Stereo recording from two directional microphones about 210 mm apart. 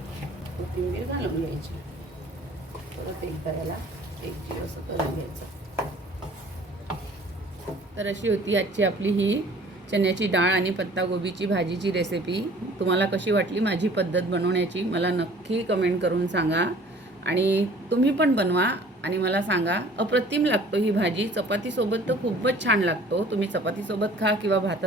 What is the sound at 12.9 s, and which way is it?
A woman's voice, 55° right (ahead or behind).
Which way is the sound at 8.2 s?
65° right (ahead or behind).